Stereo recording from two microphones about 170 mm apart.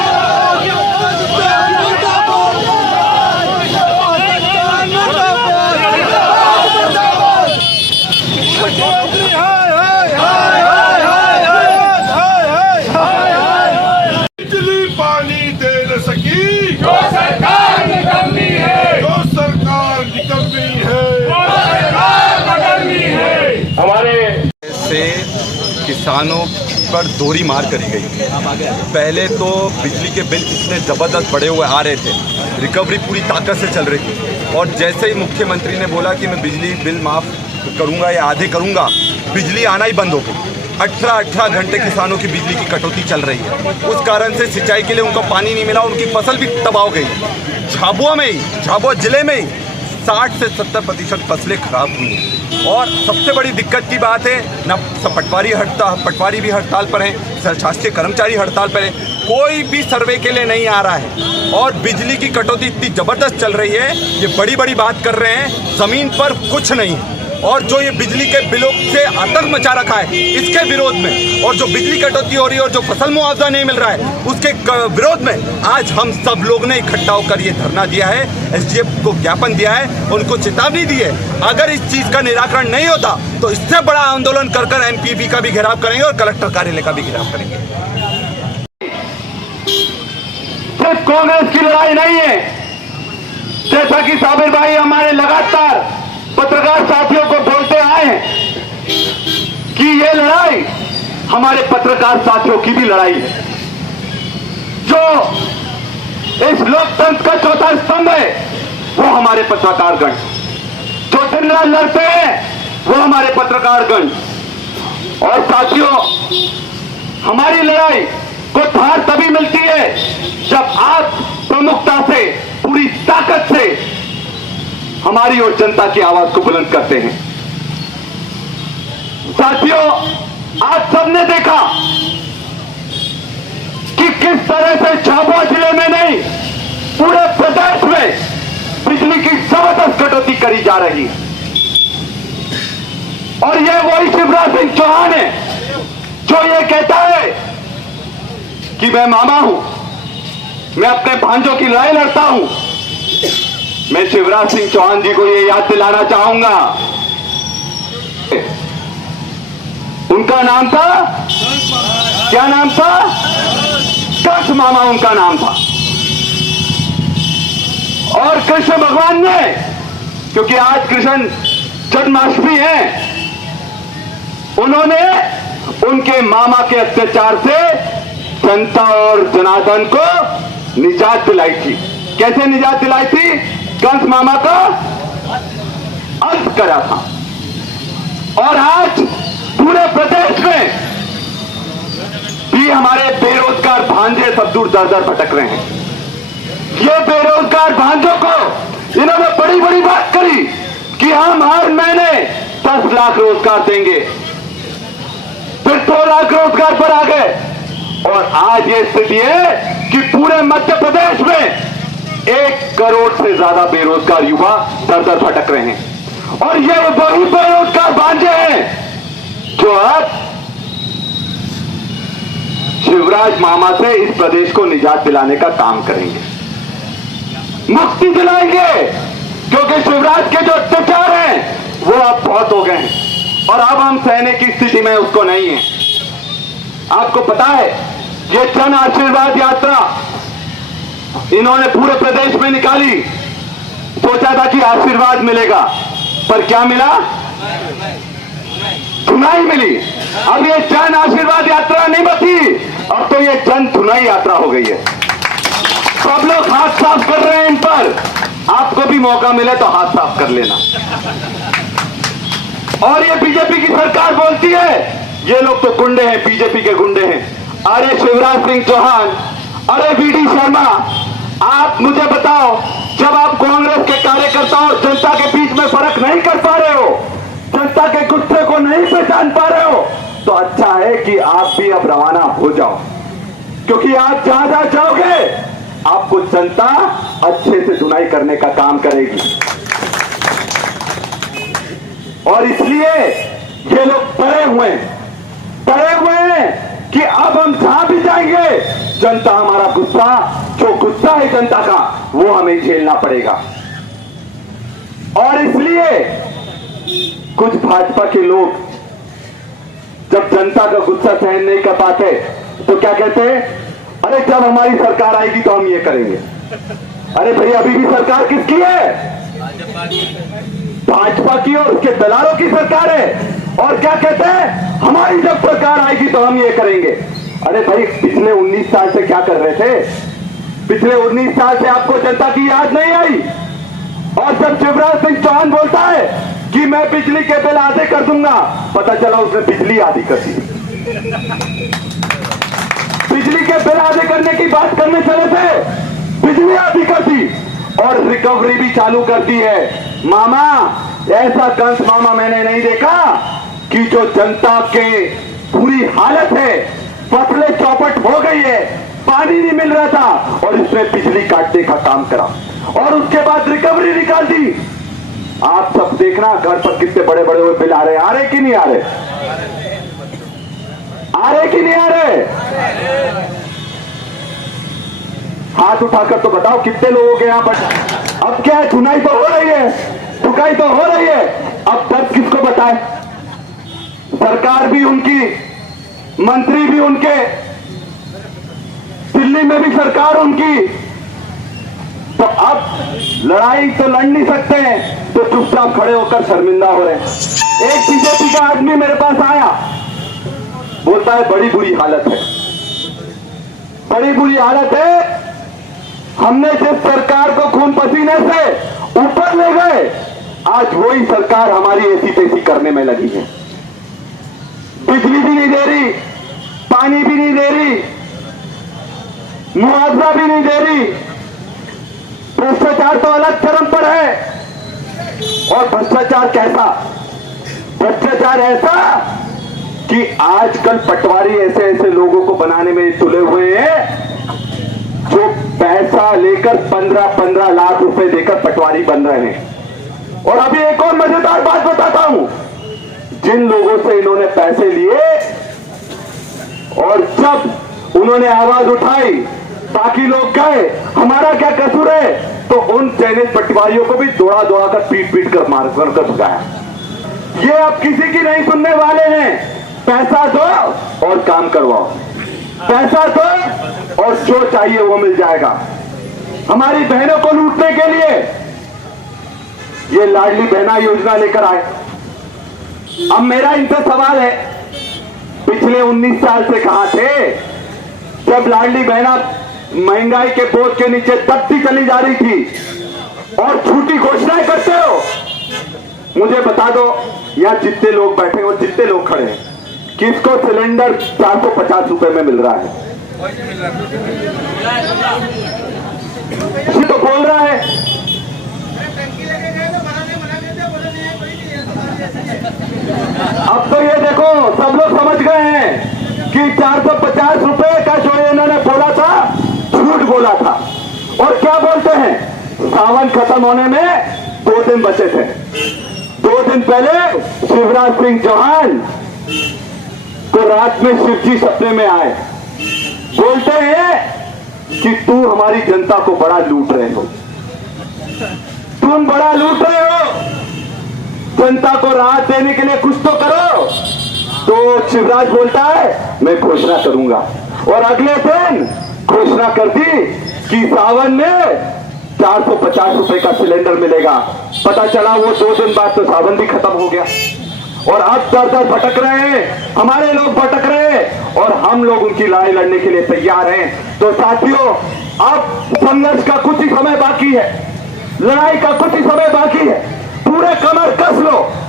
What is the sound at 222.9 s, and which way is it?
A man's voice, 35° right (ahead or behind).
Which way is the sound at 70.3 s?
10° right (ahead or behind).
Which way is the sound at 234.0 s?
35° right (ahead or behind).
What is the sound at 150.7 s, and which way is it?
A man's voice, 35° right (ahead or behind).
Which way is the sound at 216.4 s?
35° right (ahead or behind).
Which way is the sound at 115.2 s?
30° right (ahead or behind).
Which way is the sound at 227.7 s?
35° right (ahead or behind).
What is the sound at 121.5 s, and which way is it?
Speech, 40° right (ahead or behind).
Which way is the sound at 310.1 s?
45° right (ahead or behind).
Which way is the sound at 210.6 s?
35° right (ahead or behind).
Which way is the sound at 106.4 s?
35° right (ahead or behind).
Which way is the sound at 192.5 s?
35° right (ahead or behind).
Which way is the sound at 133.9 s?
35° right (ahead or behind).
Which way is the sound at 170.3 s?
35° right (ahead or behind).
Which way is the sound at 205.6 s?
30° right (ahead or behind).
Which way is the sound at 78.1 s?
5° left (ahead or behind).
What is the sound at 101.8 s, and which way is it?
A man's voice, 35° right (ahead or behind).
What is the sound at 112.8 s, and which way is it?
A man's voice, 35° right (ahead or behind).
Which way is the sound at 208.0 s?
30° right (ahead or behind).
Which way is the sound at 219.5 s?
40° right (ahead or behind).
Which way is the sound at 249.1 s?
30° right (ahead or behind).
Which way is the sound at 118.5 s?
35° right (ahead or behind).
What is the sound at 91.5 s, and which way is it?
A man's voice, 30° right (ahead or behind).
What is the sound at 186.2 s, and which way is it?
A man's voice, 35° right (ahead or behind).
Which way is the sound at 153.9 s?
40° right (ahead or behind).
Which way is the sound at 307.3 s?
40° right (ahead or behind).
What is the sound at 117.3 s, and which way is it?
A man's voice, 30° right (ahead or behind).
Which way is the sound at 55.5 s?
5° left (ahead or behind).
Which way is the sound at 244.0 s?
35° right (ahead or behind).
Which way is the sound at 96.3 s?
35° right (ahead or behind).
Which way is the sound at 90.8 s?
30° right (ahead or behind).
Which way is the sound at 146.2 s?
35° right (ahead or behind).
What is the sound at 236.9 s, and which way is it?
A man's voice, 30° right (ahead or behind).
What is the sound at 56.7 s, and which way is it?
Speech, 5° right (ahead or behind).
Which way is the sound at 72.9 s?
10° left (ahead or behind).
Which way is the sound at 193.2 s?
30° right (ahead or behind).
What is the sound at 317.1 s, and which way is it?
A man's voice, 40° right (ahead or behind).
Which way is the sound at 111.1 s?
40° right (ahead or behind).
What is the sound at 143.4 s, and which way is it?
A man's voice, 30° right (ahead or behind).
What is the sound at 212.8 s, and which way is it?
A man's voice, 35° right (ahead or behind).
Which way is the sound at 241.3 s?
35° right (ahead or behind).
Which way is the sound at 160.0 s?
35° right (ahead or behind).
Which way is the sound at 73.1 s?
10° right (ahead or behind).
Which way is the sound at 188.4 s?
35° right (ahead or behind).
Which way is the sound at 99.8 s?
40° right (ahead or behind).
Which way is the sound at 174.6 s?
35° right (ahead or behind).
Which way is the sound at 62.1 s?
10° right (ahead or behind).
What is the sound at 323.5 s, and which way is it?
A man's voice, 40° right (ahead or behind).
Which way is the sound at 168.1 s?
30° right (ahead or behind).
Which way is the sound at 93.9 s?
30° right (ahead or behind).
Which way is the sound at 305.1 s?
40° right (ahead or behind).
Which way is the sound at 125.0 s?
35° right (ahead or behind).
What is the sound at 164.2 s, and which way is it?
Vehicle, 35° right (ahead or behind).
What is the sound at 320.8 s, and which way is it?
A man's voice, 40° right (ahead or behind).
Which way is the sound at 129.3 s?
35° right (ahead or behind).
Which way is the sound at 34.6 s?
5° right (ahead or behind).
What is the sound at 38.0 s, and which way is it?
Speech, centre (ahead or behind).